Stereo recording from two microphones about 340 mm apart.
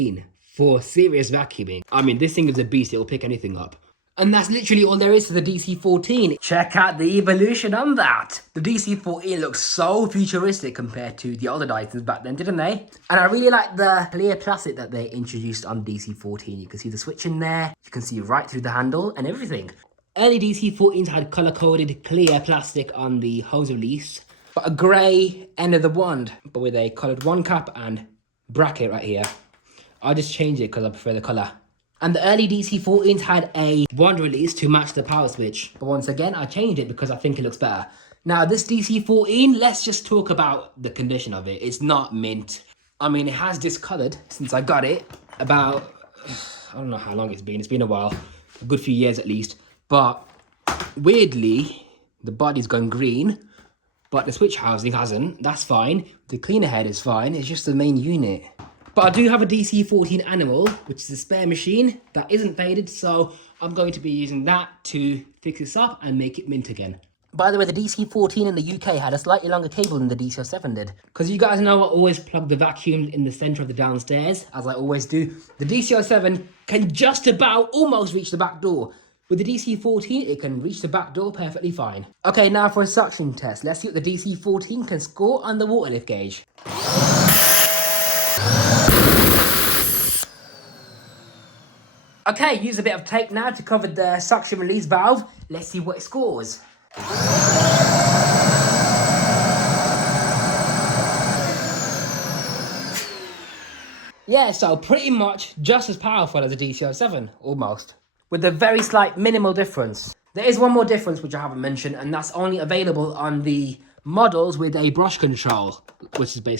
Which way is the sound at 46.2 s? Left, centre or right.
Centre.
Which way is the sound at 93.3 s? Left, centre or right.
Centre.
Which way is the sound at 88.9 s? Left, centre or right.
Left.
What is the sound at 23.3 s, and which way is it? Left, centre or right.
Speech, right.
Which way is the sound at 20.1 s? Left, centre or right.
Centre.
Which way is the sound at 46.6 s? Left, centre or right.
Centre.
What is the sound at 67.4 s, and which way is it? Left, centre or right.
Speech, centre.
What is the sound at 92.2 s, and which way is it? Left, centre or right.
Speech, centre.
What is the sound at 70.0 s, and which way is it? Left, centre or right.
Speech, centre.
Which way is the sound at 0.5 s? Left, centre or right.
Right.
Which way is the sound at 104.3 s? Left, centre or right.
Centre.